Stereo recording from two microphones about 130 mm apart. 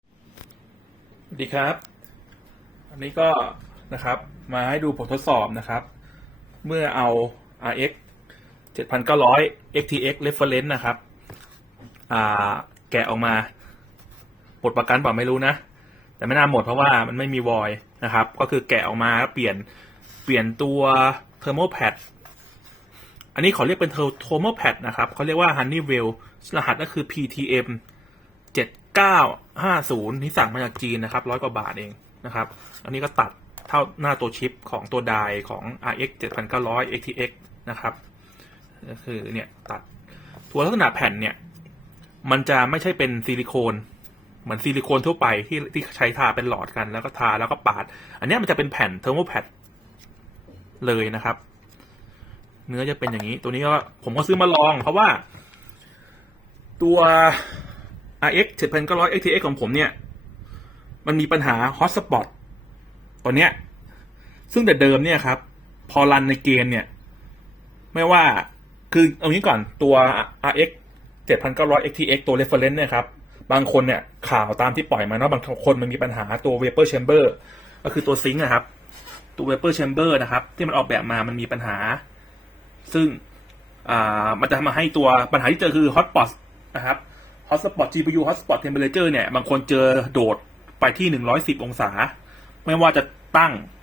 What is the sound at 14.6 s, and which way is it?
A man's voice, centre (ahead or behind).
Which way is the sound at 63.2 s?
5° right (ahead or behind).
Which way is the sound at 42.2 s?
Centre (ahead or behind).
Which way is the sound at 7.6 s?
5° right (ahead or behind).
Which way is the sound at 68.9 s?
15° right (ahead or behind).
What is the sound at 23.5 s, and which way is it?
Speech, centre (ahead or behind).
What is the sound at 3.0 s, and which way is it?
Speech, 5° right (ahead or behind).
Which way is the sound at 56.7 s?
20° right (ahead or behind).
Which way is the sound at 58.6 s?
Centre (ahead or behind).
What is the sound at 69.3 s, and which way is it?
A man's voice, centre (ahead or behind).